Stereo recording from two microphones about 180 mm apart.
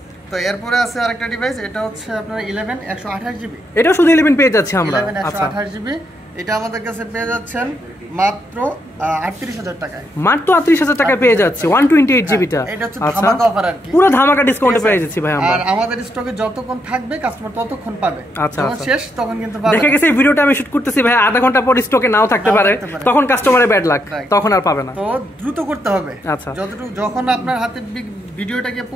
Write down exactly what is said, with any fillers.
তো এরপরে আছে আরেকটা ডিভাইস, এটা হচ্ছে আপনার ইলেভেন একশো আঠাশ জিবি। এটা শুধু ইলেভেন পেয়ে যাচ্ছে আমরা। একশো আঠাশ জিবি এটা আমাদের কাছে পেয়ে যাচ্ছেন মাত্র আটত্রিশ হাজার টাকায়। মাত্র আটত্রিশ হাজার টাকায় পেয়ে যাচ্ছে একশো আঠাশ জিবিটা। এটা হচ্ছে ধামাকা অফার আর কি, পুরো ধামাকা ডিসকাউন্টে পেয়ে যাচ্ছি ভাই আমরা। আর আমাদের স্টকে যতক্ষণ থাকবে কাস্টমার ততক্ষণ পাবে। যখন শেষ তখন কিন্তু পাবে। দেখা গেছে এই ভিডিওটা আমি শুট করতেছি ভাই আধা ঘন্টা পর স্টকে নাও থাকতে পারে, তখন কাস্টমারের ব্যাড লাক, তখন আর পাবে না। তো দ্রুত করতে হবে। আচ্ছা, যতটুকু যখন আপনার হাতে ভিডিওটাকে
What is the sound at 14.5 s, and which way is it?
Speech, 15° left (ahead or behind).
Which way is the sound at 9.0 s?
15° right (ahead or behind).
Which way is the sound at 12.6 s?
10° right (ahead or behind).